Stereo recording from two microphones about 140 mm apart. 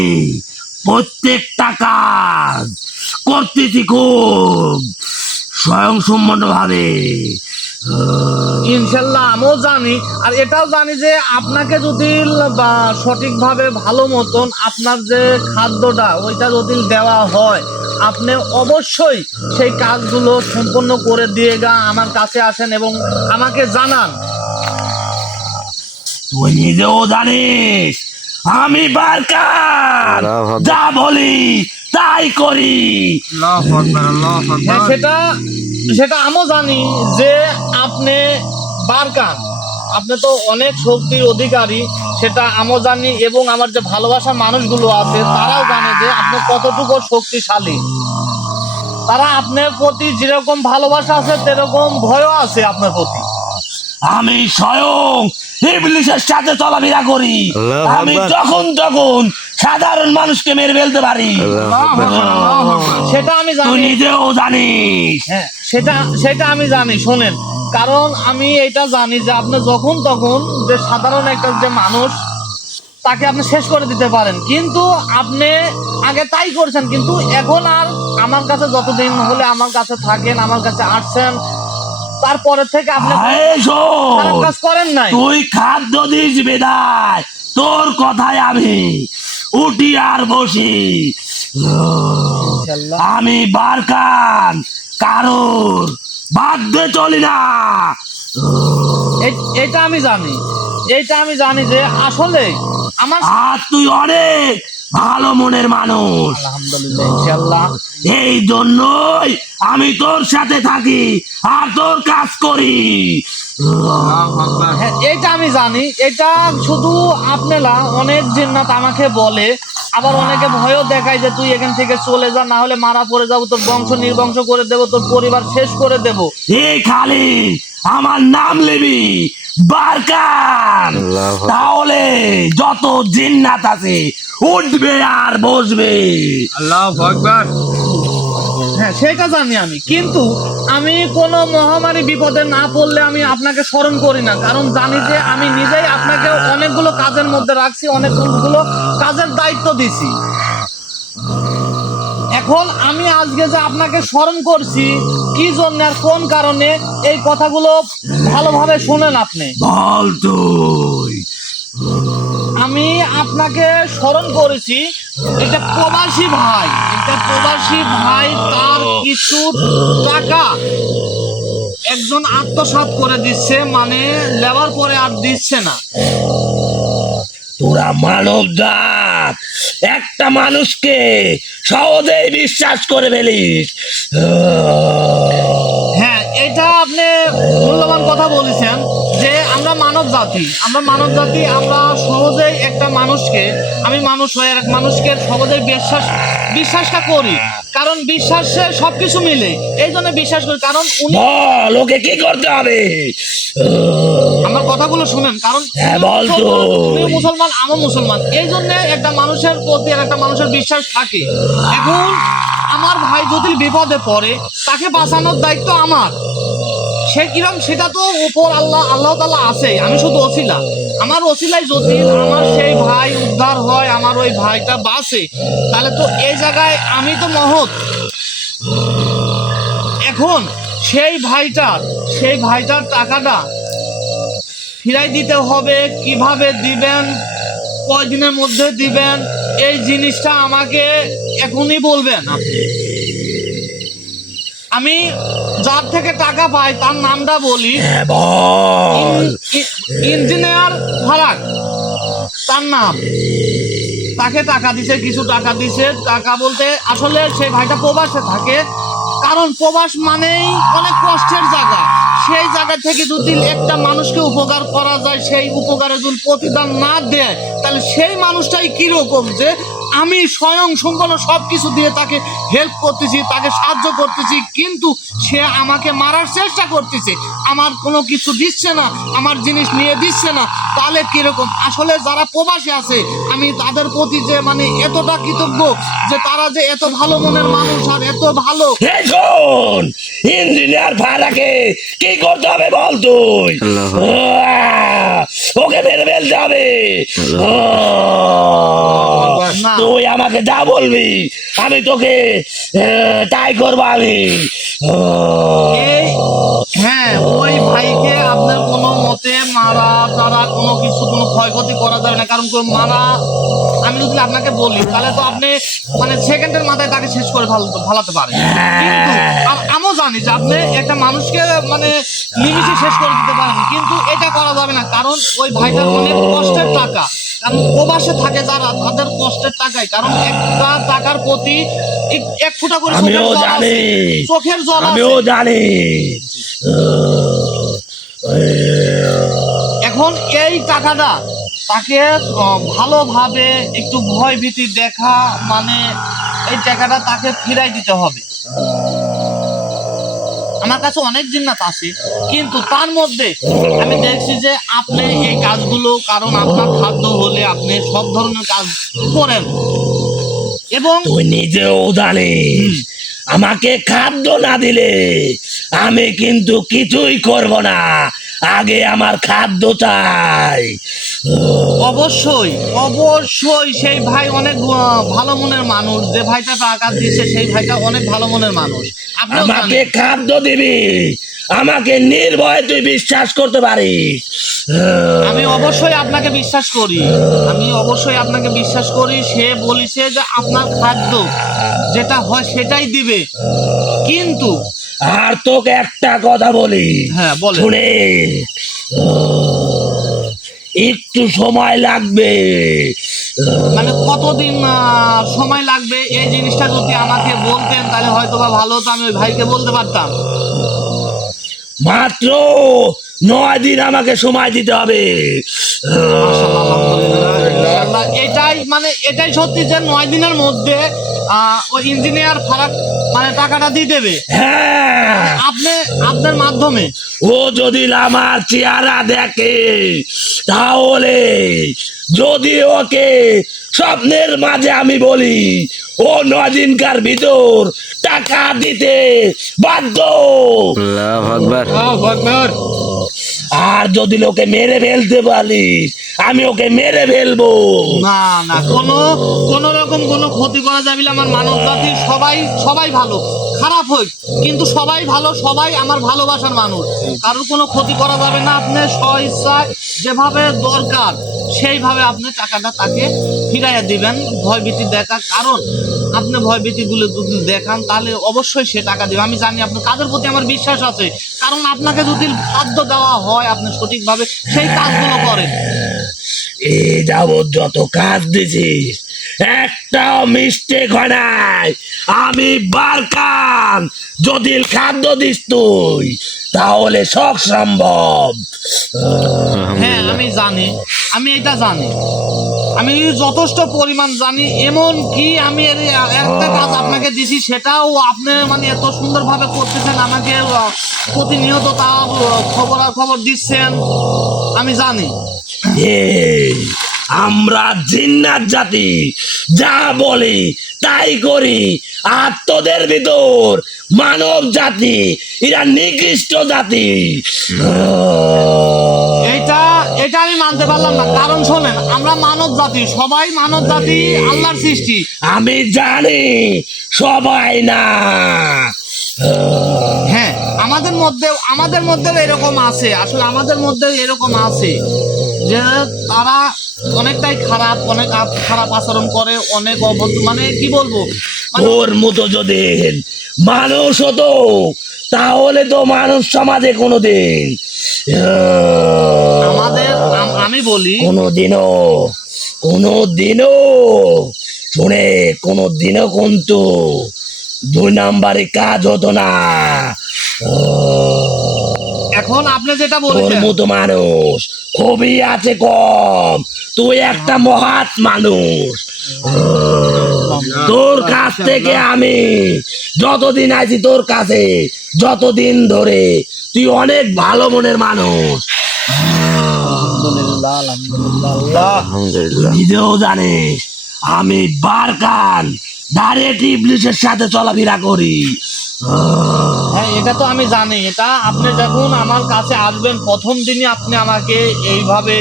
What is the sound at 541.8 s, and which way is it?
Speech, 30° left (ahead or behind).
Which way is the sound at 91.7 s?
10° left (ahead or behind).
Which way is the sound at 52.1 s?
65° left (ahead or behind).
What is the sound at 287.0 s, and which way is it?
Speech, 20° left (ahead or behind).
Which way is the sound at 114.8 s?
Centre (ahead or behind).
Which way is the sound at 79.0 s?
70° left (ahead or behind).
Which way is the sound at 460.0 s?
10° left (ahead or behind).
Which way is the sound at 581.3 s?
5° left (ahead or behind).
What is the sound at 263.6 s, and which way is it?
Speech, 15° left (ahead or behind).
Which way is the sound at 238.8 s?
75° left (ahead or behind).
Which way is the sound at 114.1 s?
40° left (ahead or behind).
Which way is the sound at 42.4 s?
90° left.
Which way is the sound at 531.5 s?
75° left (ahead or behind).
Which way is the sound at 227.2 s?
25° left (ahead or behind).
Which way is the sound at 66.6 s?
65° left (ahead or behind).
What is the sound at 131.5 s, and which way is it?
Speech, 35° left (ahead or behind).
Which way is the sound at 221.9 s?
10° left (ahead or behind).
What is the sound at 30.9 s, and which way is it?
Yell, 10° right (ahead or behind).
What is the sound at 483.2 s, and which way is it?
Speech, 45° left (ahead or behind).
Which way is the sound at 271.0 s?
85° left.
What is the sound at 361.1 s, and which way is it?
A man's voice, centre (ahead or behind).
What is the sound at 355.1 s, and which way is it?
Speech, 10° left (ahead or behind).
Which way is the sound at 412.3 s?
5° right (ahead or behind).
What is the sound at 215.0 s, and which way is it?
Speech, 25° left (ahead or behind).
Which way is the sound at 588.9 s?
10° left (ahead or behind).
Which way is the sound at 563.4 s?
5° right (ahead or behind).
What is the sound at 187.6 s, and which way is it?
Speech, 20° left (ahead or behind).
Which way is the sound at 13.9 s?
20° left (ahead or behind).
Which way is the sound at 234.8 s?
80° left.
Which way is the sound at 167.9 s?
35° left (ahead or behind).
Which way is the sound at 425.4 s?
20° left (ahead or behind).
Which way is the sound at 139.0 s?
65° left (ahead or behind).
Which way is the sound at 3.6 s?
Centre (ahead or behind).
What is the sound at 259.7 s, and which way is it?
Speech, 65° left (ahead or behind).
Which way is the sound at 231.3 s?
75° left (ahead or behind).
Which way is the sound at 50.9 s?
10° left (ahead or behind).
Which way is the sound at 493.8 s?
75° left (ahead or behind).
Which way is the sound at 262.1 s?
20° left (ahead or behind).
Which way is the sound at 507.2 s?
30° left (ahead or behind).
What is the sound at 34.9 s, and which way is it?
Speech, 60° left (ahead or behind).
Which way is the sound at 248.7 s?
25° left (ahead or behind).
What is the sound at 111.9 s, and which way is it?
A man's voice, 35° left (ahead or behind).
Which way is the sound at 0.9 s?
5° right (ahead or behind).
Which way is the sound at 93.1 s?
35° left (ahead or behind).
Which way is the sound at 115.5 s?
50° left (ahead or behind).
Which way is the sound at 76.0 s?
65° left (ahead or behind).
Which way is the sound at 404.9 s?
25° left (ahead or behind).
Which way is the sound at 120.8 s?
55° left (ahead or behind).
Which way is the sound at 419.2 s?
15° left (ahead or behind).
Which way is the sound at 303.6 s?
5° right (ahead or behind).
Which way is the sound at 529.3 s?
Centre (ahead or behind).